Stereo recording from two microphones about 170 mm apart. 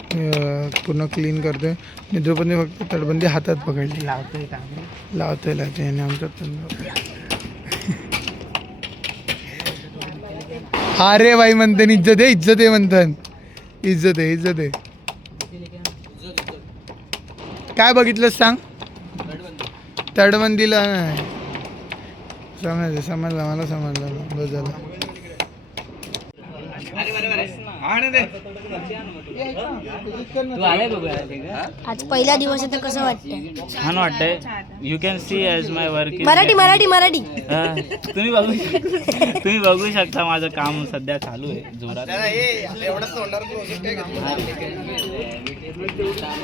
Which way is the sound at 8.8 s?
90° right.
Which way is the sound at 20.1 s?
5° right (ahead or behind).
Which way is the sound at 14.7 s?
55° right (ahead or behind).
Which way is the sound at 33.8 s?
15° right (ahead or behind).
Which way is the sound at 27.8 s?
90° right.